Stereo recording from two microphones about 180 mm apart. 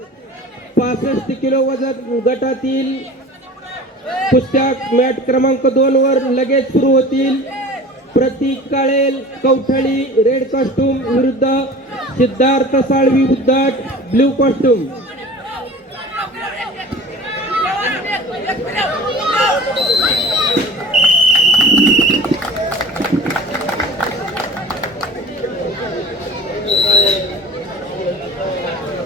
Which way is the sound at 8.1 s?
60° left (ahead or behind).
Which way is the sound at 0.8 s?
50° left (ahead or behind).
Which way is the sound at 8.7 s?
45° left (ahead or behind).